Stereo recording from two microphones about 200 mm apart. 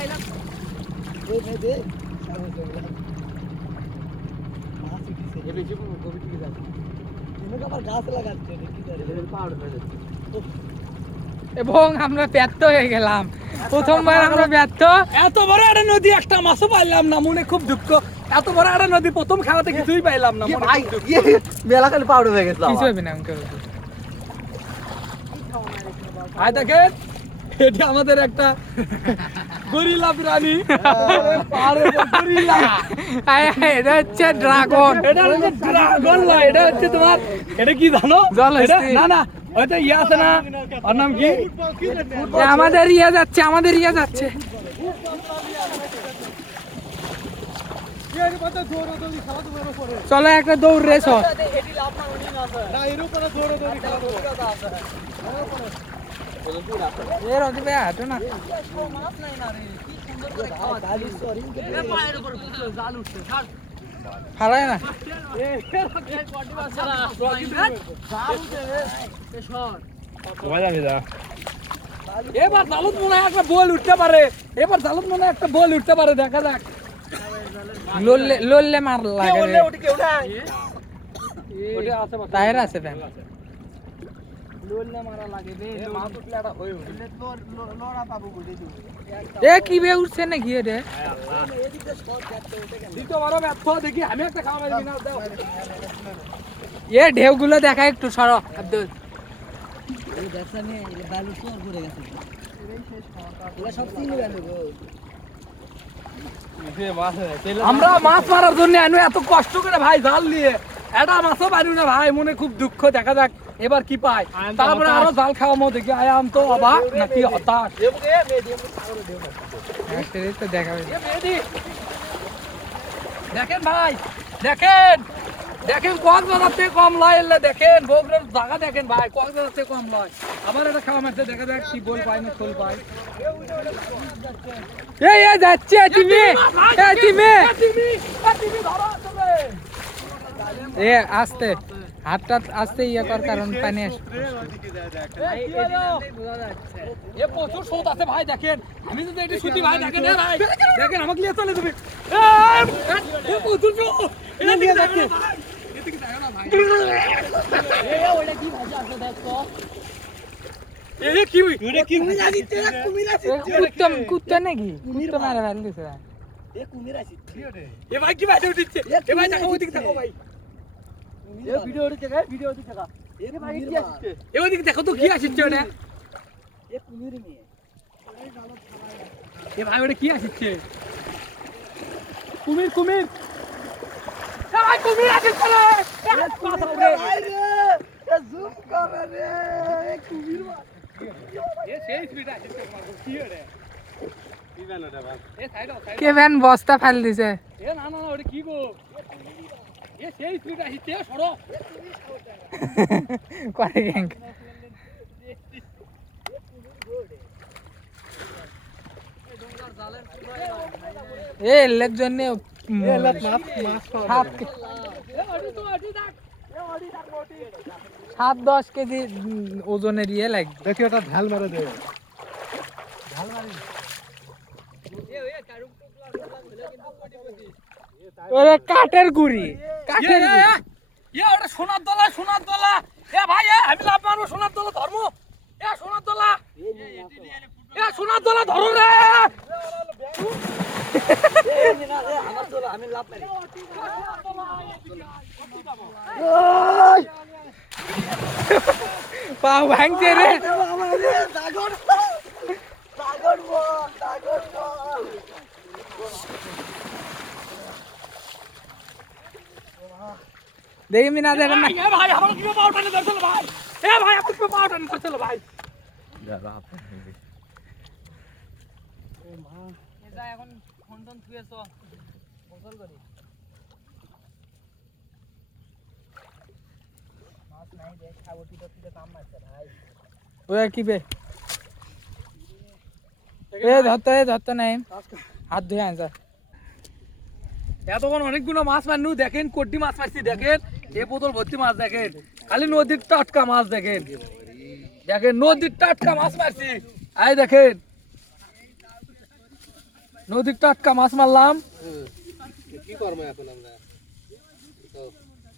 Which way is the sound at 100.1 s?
60° left (ahead or behind).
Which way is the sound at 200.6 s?
40° right (ahead or behind).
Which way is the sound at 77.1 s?
60° left (ahead or behind).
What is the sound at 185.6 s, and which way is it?
Speech, 35° right (ahead or behind).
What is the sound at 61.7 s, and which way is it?
Speech, 15° left (ahead or behind).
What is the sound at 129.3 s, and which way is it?
Speech, 60° left (ahead or behind).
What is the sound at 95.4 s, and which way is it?
Speech, 50° left (ahead or behind).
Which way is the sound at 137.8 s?
30° left (ahead or behind).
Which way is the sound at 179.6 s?
70° left (ahead or behind).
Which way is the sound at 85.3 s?
15° left (ahead or behind).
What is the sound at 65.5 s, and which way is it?
Speech, 45° left (ahead or behind).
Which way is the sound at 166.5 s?
40° left (ahead or behind).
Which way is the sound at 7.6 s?
30° left (ahead or behind).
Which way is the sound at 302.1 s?
40° left (ahead or behind).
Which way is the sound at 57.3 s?
10° right (ahead or behind).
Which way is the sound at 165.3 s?
5° right (ahead or behind).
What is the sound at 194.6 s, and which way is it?
Speech, 35° left (ahead or behind).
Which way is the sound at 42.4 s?
10° right (ahead or behind).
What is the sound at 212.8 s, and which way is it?
Speech, 45° left (ahead or behind).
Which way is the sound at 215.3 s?
25° left (ahead or behind).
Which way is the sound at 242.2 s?
25° right (ahead or behind).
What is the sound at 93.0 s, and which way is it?
Speech, 15° left (ahead or behind).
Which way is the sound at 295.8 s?
50° left (ahead or behind).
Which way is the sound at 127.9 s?
35° left (ahead or behind).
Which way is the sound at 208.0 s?
65° left (ahead or behind).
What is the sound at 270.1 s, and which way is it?
Speech, 10° left (ahead or behind).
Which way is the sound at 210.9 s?
15° left (ahead or behind).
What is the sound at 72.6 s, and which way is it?
Speech, 30° left (ahead or behind).